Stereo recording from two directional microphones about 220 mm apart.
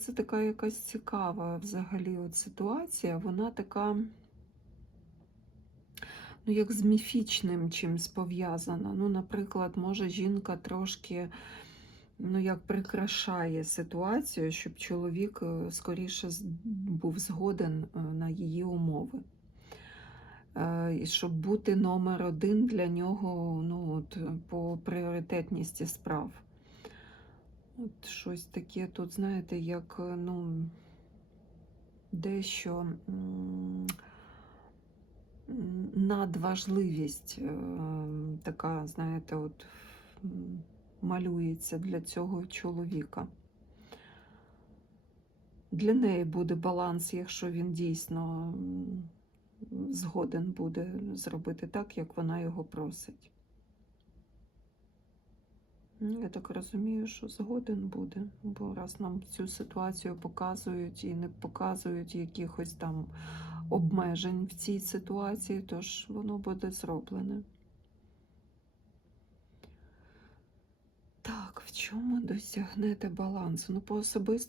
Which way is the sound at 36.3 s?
10° right (ahead or behind).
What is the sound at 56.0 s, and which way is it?
Speech, 10° right (ahead or behind).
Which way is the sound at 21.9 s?
10° right (ahead or behind).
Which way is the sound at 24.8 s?
10° right (ahead or behind).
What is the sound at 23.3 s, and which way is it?
Speech, 50° right (ahead or behind).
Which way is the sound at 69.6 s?
5° right (ahead or behind).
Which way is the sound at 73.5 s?
10° right (ahead or behind).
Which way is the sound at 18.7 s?
40° right (ahead or behind).